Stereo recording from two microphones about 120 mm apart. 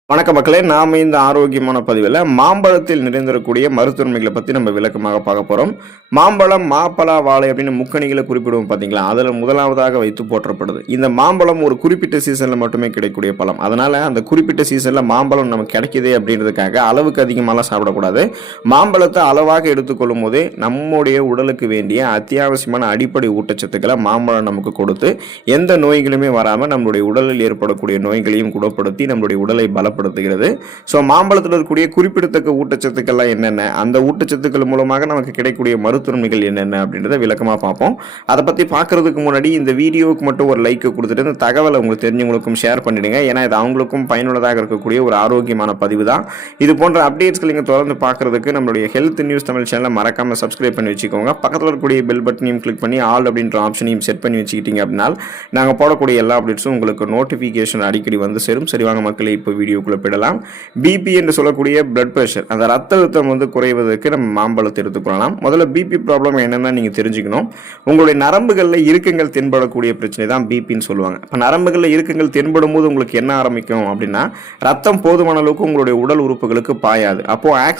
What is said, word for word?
வணக்க மக்களே, நாம் இந்த ஆரோக்கியமான பதிவில் மாம்பழத்தில் நிறைந்திருக்கக்கூடிய மருத்துவன்மைகளை பற்றி நம்ம விளக்கமாக பார்க்க போகிறோம். மாம்பழம், மாப்பழா, வாழை அப்படின்னு முக்கணிகளை குறிப்பிடுவோம் பார்த்தீங்களா, அதில் முதலாவதாக வைத்து போற்றப்படுது. இந்த மாம்பழம் ஒரு குறிப்பிட்ட சீசனில் மட்டுமே கிடைக்கக்கூடிய பழம். அதனால் அந்த குறிப்பிட்ட சீசனில் மாம்பழம் நமக்கு கிடைக்கிதே அப்படின்றதுக்காக அளவுக்கு அதிகமாகலாம் சாப்பிடக்கூடாது. மாம்பழத்தை அளவாக எடுத்துக்கொள்ளும் போது நம்முடைய உடலுக்கு வேண்டிய அத்தியாவசியமான அடிப்படை ஊட்டச்சத்துக்களை மாம்பழம் நமக்கு கொடுத்து எந்த நோய்களுமே வராமல் நம்மளுடைய உடலில் ஏற்படக்கூடிய நோய்களையும் குணப்படுத்தி நம்மளுடைய உடலை பலப்படுத்த படுத்துகிறது. ஸோ மாம்பழத்தில் இருக்கக்கூடிய குறிப்பிடத்தக்க ஊட்டச்சத்துக்கள்லாம் என்னென்ன, அந்த ஊட்டச்சத்துக்கள் மூலமாக நமக்கு கிடைக்கக்கூடிய மருத்துவன்மைகள் என்னென்ன அப்படின்றத விளக்கமாக பார்ப்போம். அதை பற்றி பார்க்கறதுக்கு முன்னாடி இந்த வீடியோவுக்கு மட்டும் ஒரு லைக் கொடுத்துட்டு இந்த தகவலை உங்களுக்கு தெரிஞ்சவங்களுக்கும் ஷேர் பண்ணிடுங்க. ஏன்னா இது அவங்களுக்கும் பயனுள்ளதாக இருக்கக்கூடிய ஒரு ஆரோக்கியமான பதிவு தான். இது போன்ற அப்டேட்ஸ்கள் நீங்கள் தொடர்ந்து பார்க்கறதுக்கு நம்மளுடைய ஹெல்த் நியூஸ் தமிழ் சேனலை மறக்காமல் சப்ஸ்கிரைப் பண்ணி வச்சுக்கோங்க. பக்கத்தில் இருக்கக்கூடிய பெல் பட்டனையும் கிளிக் பண்ணி ஆல் அப்படின்ற ஆப்ஷனையும் செட் பண்ணி வச்சுக்கிட்டீங்க அப்படின்னா நாங்கள் போடக்கூடிய எல்லா அப்டேட்ஸும் உங்களுக்கு நோட்டிஃபிகேஷன் அடிக்கடி வந்து சேரும். சரிவாங்க மக்களே, இப்போ வீடியோக்குள்ள போயிடலாம். பிபி என்று சொல்லக்கூடிய பிளட் பிரஷர், அந்த ரத்த அழுத்தம் வந்து குறைவதற்கு நம்ம மாம்பழத்தை எடுத்துக்கொள்ளலாம். முதல்ல பிபி ப்ராப்ளம் என்னன்னா நீங்க தெரிஞ்சுக்கணும். உங்களுடைய நரம்புகளில் இறுக்கங்கள் தென்படக்கூடிய பிரச்சனை தான் பிபின்னு சொல்லுவாங்க. இப்போ நரம்புகளில் இறுக்கங்கள் தென்படும் போது உங்களுக்கு என்ன ஆரம்பிக்கும் அப்படின்னா, ரத்தம் போதுமான அளவுக்கு உங்களுடைய உடல் உறுப்புகளுக்கு பாயாது. அப்போ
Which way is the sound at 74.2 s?
30° right (ahead or behind).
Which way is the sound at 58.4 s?
30° right (ahead or behind).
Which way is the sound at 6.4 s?
20° right (ahead or behind).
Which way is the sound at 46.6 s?
20° right (ahead or behind).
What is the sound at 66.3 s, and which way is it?
A man's voice, 30° right (ahead or behind).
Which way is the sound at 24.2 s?
40° right (ahead or behind).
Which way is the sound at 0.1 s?
30° right (ahead or behind).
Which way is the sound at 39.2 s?
20° right (ahead or behind).